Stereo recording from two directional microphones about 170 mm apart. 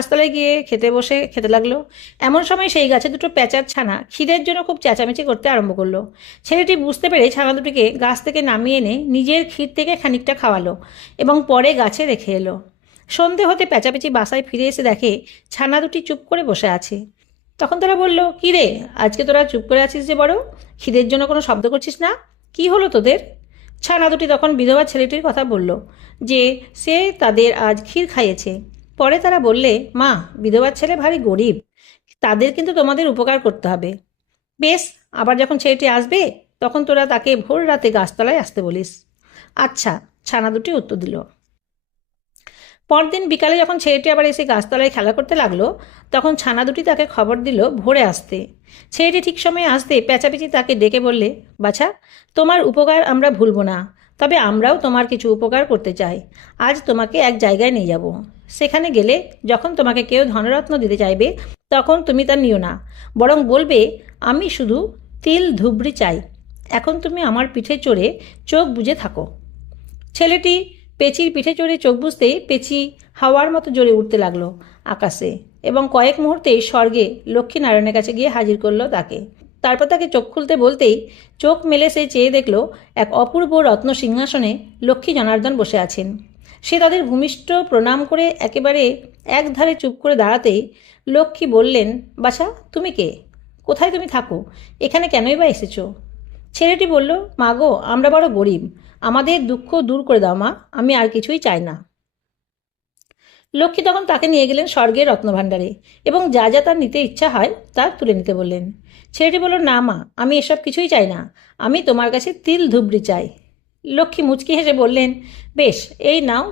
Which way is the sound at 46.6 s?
35° left (ahead or behind).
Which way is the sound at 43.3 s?
40° left (ahead or behind).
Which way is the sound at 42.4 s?
35° left (ahead or behind).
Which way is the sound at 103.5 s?
30° left (ahead or behind).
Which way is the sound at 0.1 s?
40° left (ahead or behind).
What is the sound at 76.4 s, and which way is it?
Speech, 30° left (ahead or behind).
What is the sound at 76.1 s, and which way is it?
Speech, 20° left (ahead or behind).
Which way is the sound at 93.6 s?
30° left (ahead or behind).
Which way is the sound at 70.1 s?
35° left (ahead or behind).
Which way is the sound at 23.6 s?
40° left (ahead or behind).